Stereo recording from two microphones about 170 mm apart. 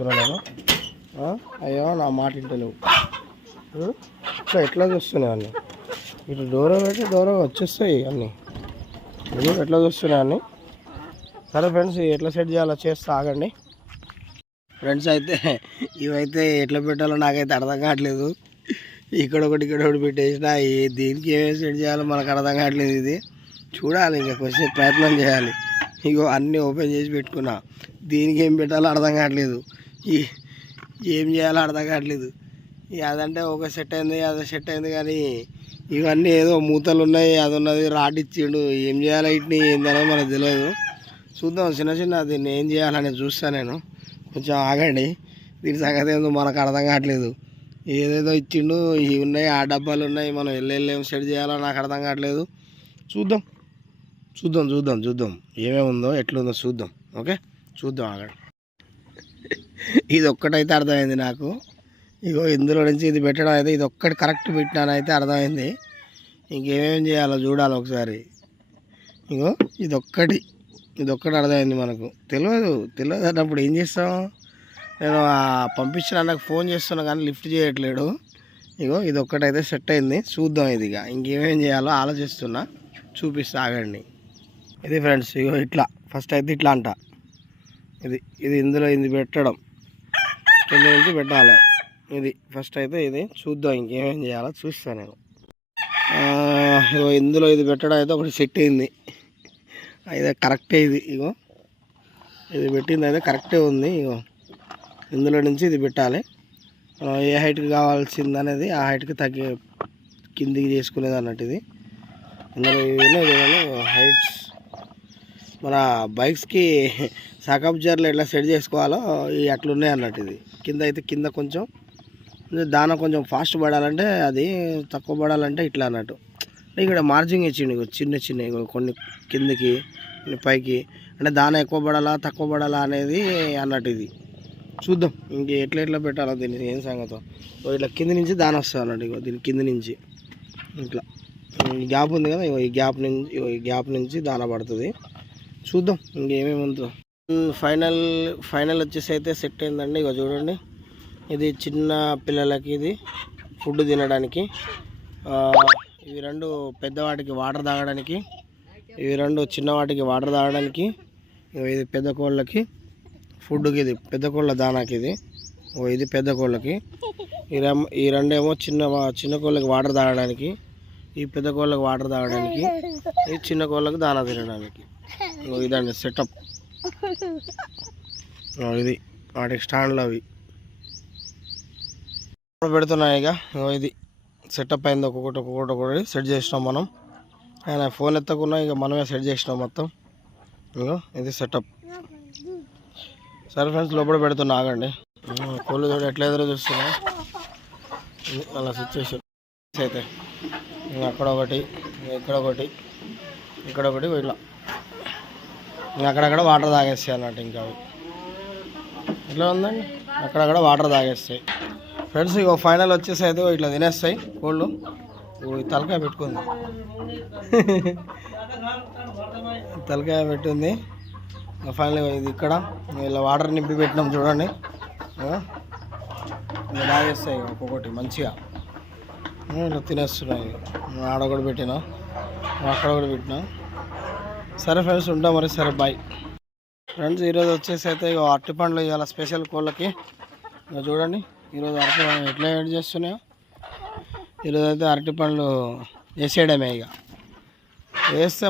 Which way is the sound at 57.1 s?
5° right (ahead or behind).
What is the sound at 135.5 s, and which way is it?
Speech, 5° right (ahead or behind).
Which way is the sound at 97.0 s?
Centre (ahead or behind).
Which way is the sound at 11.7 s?
Centre (ahead or behind).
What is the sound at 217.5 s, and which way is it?
Speech, 5° right (ahead or behind).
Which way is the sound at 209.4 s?
5° left (ahead or behind).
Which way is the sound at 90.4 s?
65° right (ahead or behind).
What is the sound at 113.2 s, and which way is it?
Chicken, 65° right (ahead or behind).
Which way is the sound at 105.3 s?
10° left (ahead or behind).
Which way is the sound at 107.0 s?
Centre (ahead or behind).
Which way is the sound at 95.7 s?
85° right.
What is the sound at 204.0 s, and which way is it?
Speech, centre (ahead or behind).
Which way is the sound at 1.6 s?
40° left (ahead or behind).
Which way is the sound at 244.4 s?
5° right (ahead or behind).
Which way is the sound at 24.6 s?
5° left (ahead or behind).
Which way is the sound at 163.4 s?
Centre (ahead or behind).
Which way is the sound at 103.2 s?
25° left (ahead or behind).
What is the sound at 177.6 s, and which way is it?
Bird, centre (ahead or behind).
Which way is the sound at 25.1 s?
10° right (ahead or behind).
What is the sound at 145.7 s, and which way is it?
Speech, centre (ahead or behind).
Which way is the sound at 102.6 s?
5° left (ahead or behind).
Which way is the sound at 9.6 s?
Centre (ahead or behind).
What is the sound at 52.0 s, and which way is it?
A man's voice, 25° right (ahead or behind).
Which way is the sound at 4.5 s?
15° left (ahead or behind).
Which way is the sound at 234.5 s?
Centre (ahead or behind).